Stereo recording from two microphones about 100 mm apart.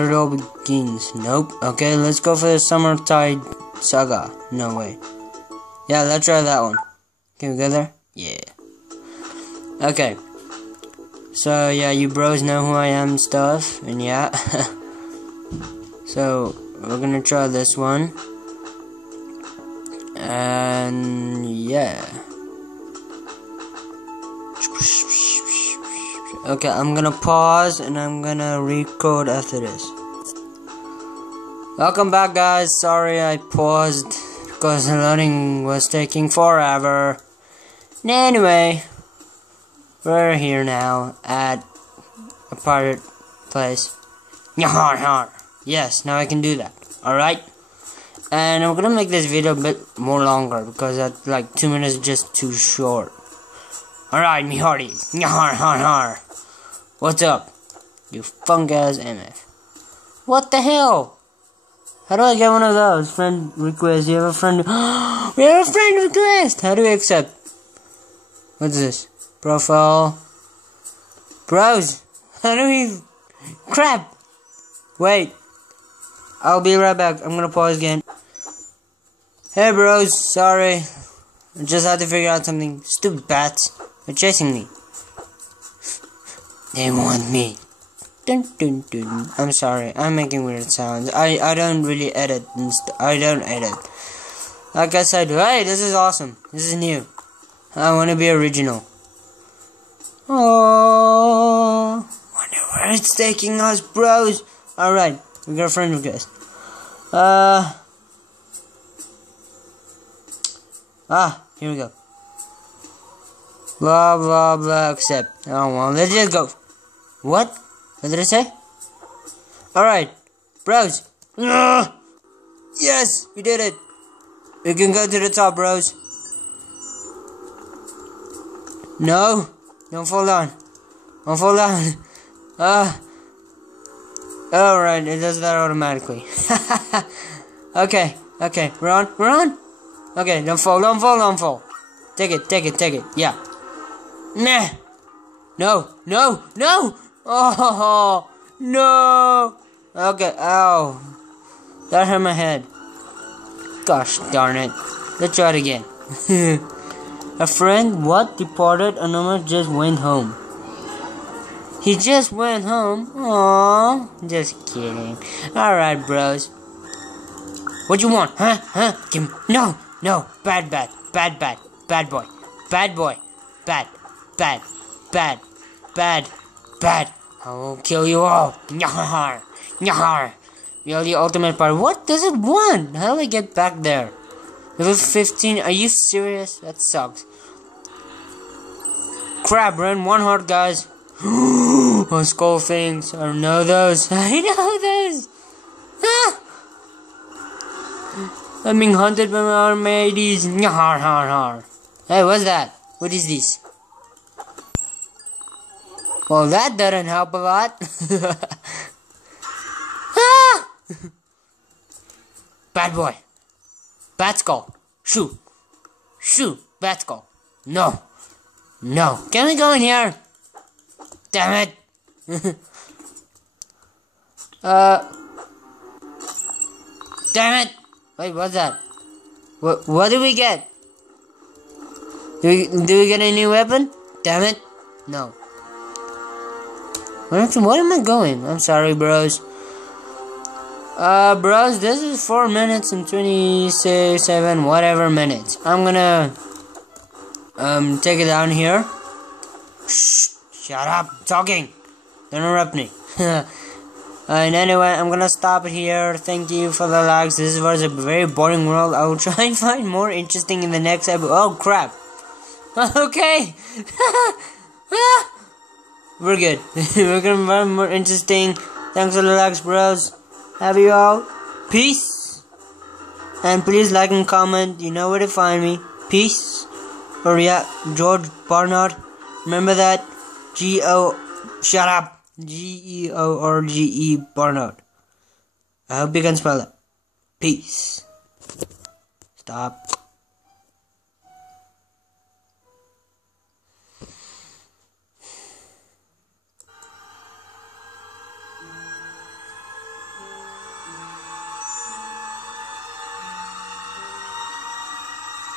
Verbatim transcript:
It all begins. Nope. Okay, let's go for the Summertide Saga. No way. Yeah, let's try that one. Can we go there? Yeah. Okay. So, yeah, you bros know who I am and stuff. And yeah. So, we're gonna try this one. And yeah. Okay, I'm gonna pause and I'm gonna record after this. Welcome back, guys. Sorry I paused because the loading was taking forever. Anyway, we're here now at a pirate place. Yes, now I can do that. Alright? And I'm gonna make this video a bit more longer because at like two minutes is just too short. Alright, me hearties. What's up? You funk ass M F. What the hell? How do I get one of those? Friend request. You have a friend. We have a friend request. How do we accept? What's this? Profile. Browse. How do we? Crap. Wait. I'll be right back. I'm gonna pause again. Hey bros, sorry. I just had to figure out something. Stupid bats. They're chasing me. They want me. Dun, dun, dun. I'm sorry. I'm making weird sounds. I, I don't really edit. And st I don't edit. Like I said, hey, this is awesome. This is new. I want to be original. Oh, wonder where it's taking us, bros. Alright, we got a friend request. Uh. Ah, here we go. Blah, blah, blah, accept. Oh, well, let's just go. What? What did I say? Alright, bros. Ugh. Yes, we did it. We can go to the top, bros. No, don't fall down. Don't fall down. Ah. Uh, Alright, it does that automatically. Okay, okay, we're on, we're on. Okay, don't fall, don't fall, don't fall. Take it, take it, take it, yeah. Nah. No, no, no. Oh, no. Okay, ow. That hurt my head. Gosh darn it. Let's try it again. A friend what departed, another just went home. He just went home. Aww. Just kidding. Alright, bros. What you want? Huh? Huh? Give me. No. No. Bad, bad. Bad, bad. Bad boy. Bad boy. Bad. Bad. Bad. Bad. Bad. I will kill you all. Nyahar. Nyahar. Really ultimate power. What does it want? How do I get back there? Level fifteen. Are you serious? That sucks. Crap, run one heart, guys. Oh, skull things. I know those. I know those. Ah. I'm being hunted by my armades. Har har har. Hey, what's that? What is this? Well, that doesn't help a lot. Ah! Bad boy. Bat skull. Shoo. Shoo. Bat skull. No. No. Can we go in here? Damn it. uh. Damn it. Wait, what's that? What, what do we get? Do we, do we get a new weapon? Damn it. No. Where am I going? I'm sorry, bros. Uh, bros, this is four minutes and twenty-six, seven, whatever minutes. I'm gonna, um, take it down here. Shh, shut up, I'm talking. Don't interrupt me. uh, and anyway, I'm gonna stop it here. Thank you for the likes. This was a very boring world. I will try and find more interesting in the next episode. Oh, crap. Okay. We're good. We're gonna find more interesting. Thanks for the likes, bros. Have you all. Peace. And please like and comment. You know where to find me. Peace. Or yeah, George Barnard. Remember that. G O. Shut up. G E O R G E Barnard. I hope you can spell it. Peace. Stop.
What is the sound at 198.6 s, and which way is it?
A man's voice, 10° right (ahead or behind).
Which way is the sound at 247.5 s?
10° right (ahead or behind).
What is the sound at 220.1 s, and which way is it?
Dog, 35° right (ahead or behind).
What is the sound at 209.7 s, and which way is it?
Music, 35° right (ahead or behind).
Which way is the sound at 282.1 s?
15° right (ahead or behind).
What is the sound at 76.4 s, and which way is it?
Speech, 10° right (ahead or behind).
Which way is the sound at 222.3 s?
20° right (ahead or behind).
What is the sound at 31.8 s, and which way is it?
Speech, 20° right (ahead or behind).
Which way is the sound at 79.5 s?
20° right (ahead or behind).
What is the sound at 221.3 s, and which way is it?
Speech, 15° right (ahead or behind).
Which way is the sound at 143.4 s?
35° right (ahead or behind).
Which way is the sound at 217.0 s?
15° right (ahead or behind).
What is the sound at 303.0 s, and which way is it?
Music, 35° right (ahead or behind).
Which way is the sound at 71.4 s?
20° right (ahead or behind).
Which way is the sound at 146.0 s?
15° right (ahead or behind).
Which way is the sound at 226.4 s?
40° right (ahead or behind).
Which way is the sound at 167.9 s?
15° right (ahead or behind).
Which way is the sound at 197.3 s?
40° right (ahead or behind).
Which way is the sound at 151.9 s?
15° right (ahead or behind).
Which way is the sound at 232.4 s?
20° right (ahead or behind).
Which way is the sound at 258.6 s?
20° right (ahead or behind).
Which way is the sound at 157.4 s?
10° right (ahead or behind).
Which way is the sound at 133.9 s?
35° right (ahead or behind).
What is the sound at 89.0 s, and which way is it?
Speech, 35° right (ahead or behind).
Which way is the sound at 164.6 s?
10° right (ahead or behind).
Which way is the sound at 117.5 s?
15° right (ahead or behind).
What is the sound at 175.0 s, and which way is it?
Speech, 10° right (ahead or behind).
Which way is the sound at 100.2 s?
15° right (ahead or behind).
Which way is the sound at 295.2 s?
15° right (ahead or behind).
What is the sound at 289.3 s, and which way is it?
Chopping, 5° right (ahead or behind).